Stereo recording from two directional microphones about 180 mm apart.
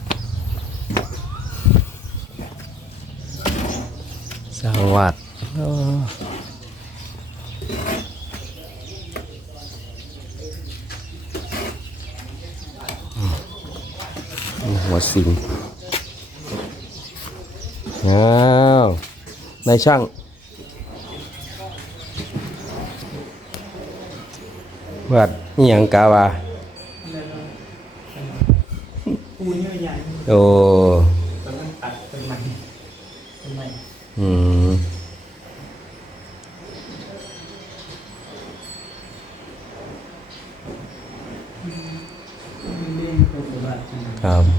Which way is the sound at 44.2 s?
Centre (ahead or behind).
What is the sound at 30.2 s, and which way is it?
Mantra, centre (ahead or behind).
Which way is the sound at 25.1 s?
Centre (ahead or behind).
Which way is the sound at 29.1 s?
Centre (ahead or behind).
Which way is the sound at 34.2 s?
Centre (ahead or behind).